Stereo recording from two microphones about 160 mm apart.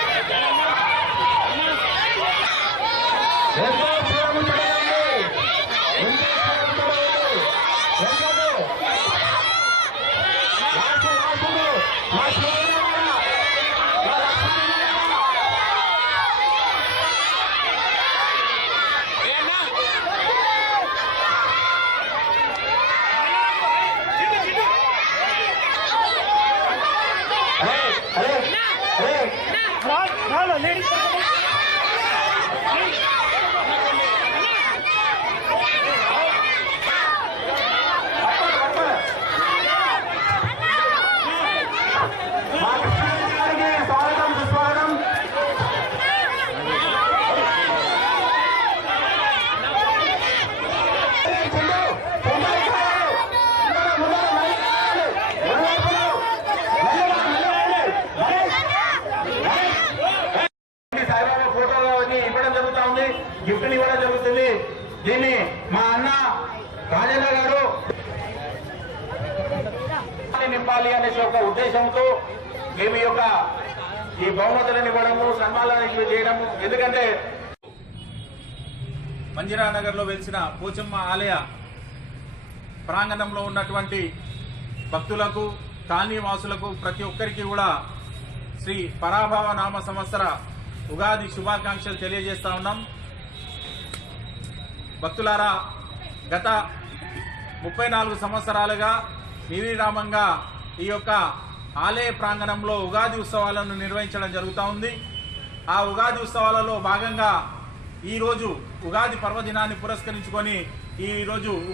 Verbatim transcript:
Gift ఇవ్వడం జరుగుతుంది. దీన్ని మా అన్న రాజేంద్ర గారు నింపాలి అనేసి ఒక ఉద్దేశంతో మేము ఈ యొక్క ఈ బహుమతులను ఇవ్వడము సన్మానాలు చేయడము. ఎందుకంటే మంజిరా నగర్ లో వెలిసిన పోచమ్మ ఆలయ ప్రాంగణంలో ఉన్నటువంటి భక్తులకు కాలనీ వాసులకు ప్రతి ఒక్కరికి కూడా శ్రీ పరాభవ నామ సంవత్సర ఉగాది శుభాకాంక్షలు తెలియజేస్తా ఉన్నాం. భక్తులారా, గత ముప్పై నాలుగు సంవత్సరాలుగా నిర్విరామంగా ఈ యొక్క ఆలయ ప్రాంగణంలో ఉగాది ఉత్సవాలను నిర్వహించడం జరుగుతూ ఉంది. ఆ ఉగాది ఉత్సవాలలో భాగంగా ఈరోజు ఉగాది పర్వదినాన్ని పురస్కరించుకొని ఈరోజు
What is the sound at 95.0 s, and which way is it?
A man's voice, 25° left (ahead or behind).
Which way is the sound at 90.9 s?
25° left (ahead or behind).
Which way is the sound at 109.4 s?
Centre (ahead or behind).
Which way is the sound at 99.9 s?
25° left (ahead or behind).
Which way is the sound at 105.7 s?
25° left (ahead or behind).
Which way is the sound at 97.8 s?
25° left (ahead or behind).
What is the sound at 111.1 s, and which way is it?
Speech, 45° left (ahead or behind).